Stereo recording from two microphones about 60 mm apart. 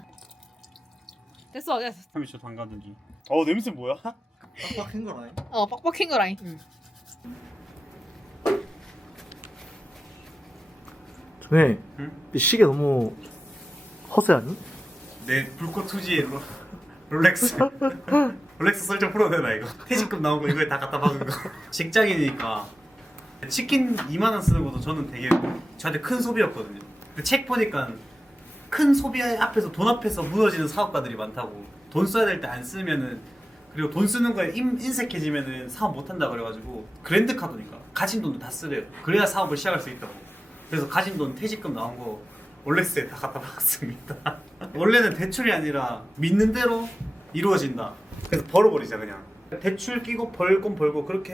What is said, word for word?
됐어 됐어. 삼십 초 담가두기. 어 냄새 뭐야? 빡빡한 거라잉? 어 빡빡한 거라잉. 응. 정혜 응? 이 시계 너무 허세 아니? 내 불꽃 투지의 로, 롤렉스 롤렉스 설정 풀어도 되나 이거? 퇴직금 나온 거 이거에 다 갖다 박은 거. 직장인이니까 치킨 이만 원 쓰는 것도 저는 되게 저한테 큰 소비였거든요. 근데 책 보니까 큰 소비 앞에서 돈 앞에서 무너지는 사업가들이 많다고. 돈 써야 될 때 안 쓰면은 그리고 돈 쓰는 거에 인, 인색해지면은 사업 못 한다 그래가지고 그랜드 카드니까 가진 돈도 다 쓰래요. 그래야 사업을 시작할 수 있다고. 그래서 가진 돈 퇴직금 나온 거 롤렉스에 다 갖다 박았습니다. 원래는 대출이 아니라 믿는 대로 이루어진다. 그래서 벌어버리자 그냥. 대출 끼고 벌건 벌고 그렇게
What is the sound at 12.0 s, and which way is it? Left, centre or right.
Speech, centre.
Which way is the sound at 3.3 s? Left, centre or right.
Centre.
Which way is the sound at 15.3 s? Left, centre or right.
Centre.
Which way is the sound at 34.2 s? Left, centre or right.
Centre.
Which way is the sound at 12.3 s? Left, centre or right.
Left.